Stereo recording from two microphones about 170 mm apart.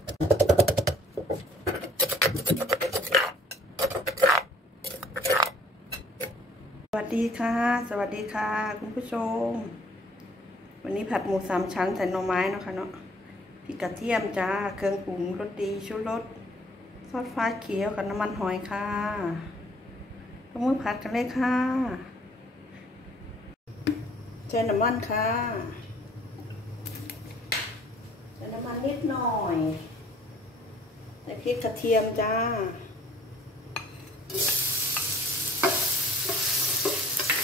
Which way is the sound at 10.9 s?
5° right (ahead or behind).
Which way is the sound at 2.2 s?
20° right (ahead or behind).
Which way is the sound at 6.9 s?
5° right (ahead or behind).